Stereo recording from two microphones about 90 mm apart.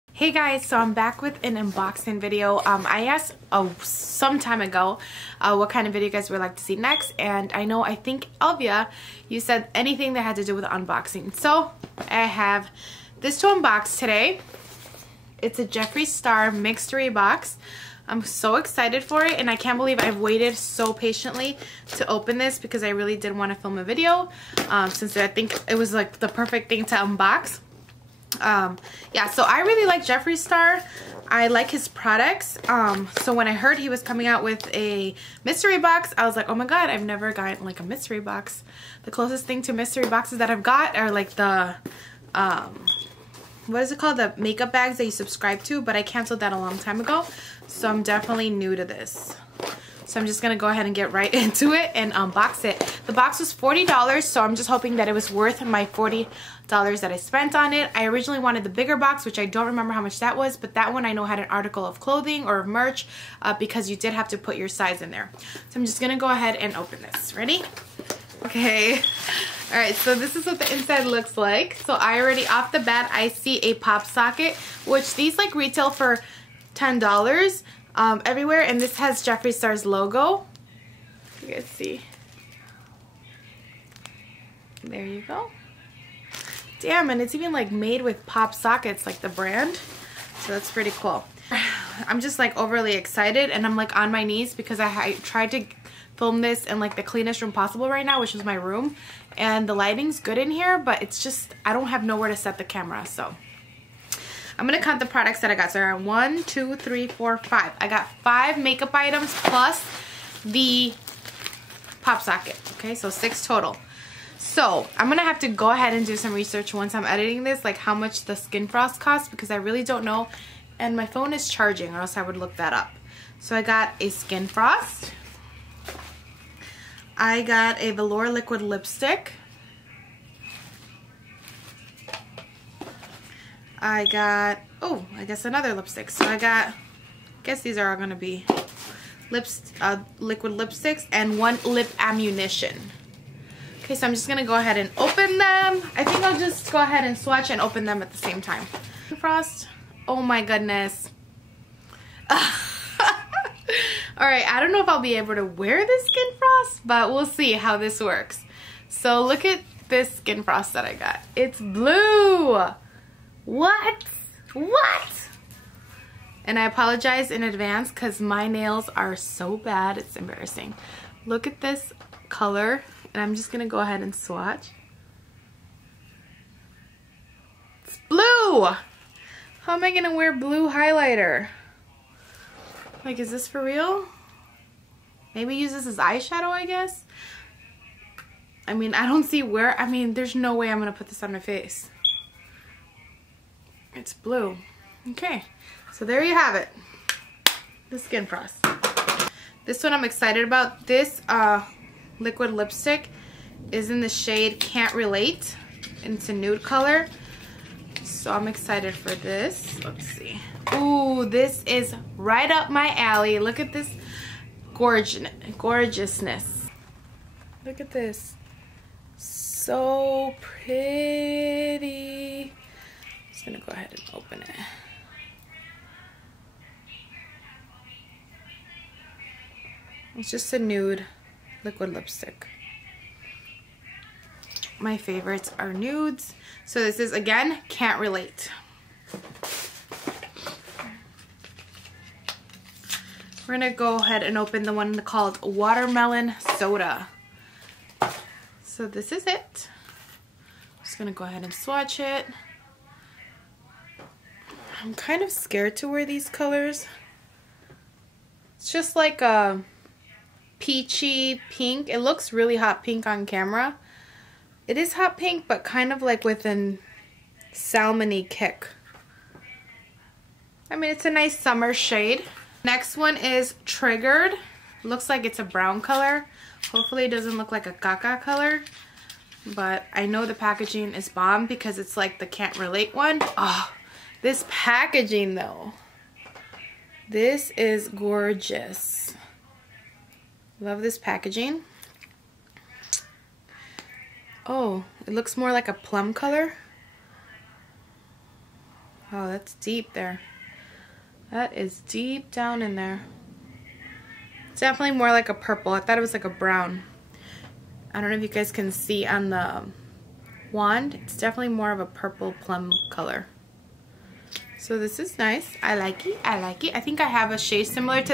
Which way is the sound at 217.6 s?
5° right (ahead or behind).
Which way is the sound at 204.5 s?
10° right (ahead or behind).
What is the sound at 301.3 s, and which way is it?
Speech, 10° right (ahead or behind).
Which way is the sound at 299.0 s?
5° right (ahead or behind).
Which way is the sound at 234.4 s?
15° right (ahead or behind).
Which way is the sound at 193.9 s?
5° right (ahead or behind).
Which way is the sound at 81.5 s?
5° right (ahead or behind).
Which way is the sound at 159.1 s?
5° right (ahead or behind).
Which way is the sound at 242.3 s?
5° right (ahead or behind).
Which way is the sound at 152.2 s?
5° right (ahead or behind).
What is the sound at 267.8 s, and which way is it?
Speech, 5° right (ahead or behind).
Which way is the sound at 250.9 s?
5° right (ahead or behind).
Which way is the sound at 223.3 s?
Centre (ahead or behind).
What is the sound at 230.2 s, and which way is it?
Speech, 5° right (ahead or behind).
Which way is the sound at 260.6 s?
5° right (ahead or behind).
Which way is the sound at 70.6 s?
15° left (ahead or behind).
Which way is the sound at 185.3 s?
5° right (ahead or behind).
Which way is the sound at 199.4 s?
5° right (ahead or behind).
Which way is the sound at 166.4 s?
5° right (ahead or behind).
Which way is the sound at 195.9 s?
5° right (ahead or behind).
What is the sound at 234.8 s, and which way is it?
Speech, 5° right (ahead or behind).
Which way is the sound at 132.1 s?
35° right (ahead or behind).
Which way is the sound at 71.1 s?
10° right (ahead or behind).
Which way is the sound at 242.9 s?
5° right (ahead or behind).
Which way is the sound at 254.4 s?
5° right (ahead or behind).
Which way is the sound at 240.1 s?
10° right (ahead or behind).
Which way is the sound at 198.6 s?
25° right (ahead or behind).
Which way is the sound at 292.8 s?
5° right (ahead or behind).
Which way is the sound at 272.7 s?
Centre (ahead or behind).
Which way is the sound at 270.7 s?
10° right (ahead or behind).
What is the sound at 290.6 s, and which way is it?
Speech, 5° right (ahead or behind).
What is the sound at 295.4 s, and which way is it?
A woman's voice, 5° right (ahead or behind).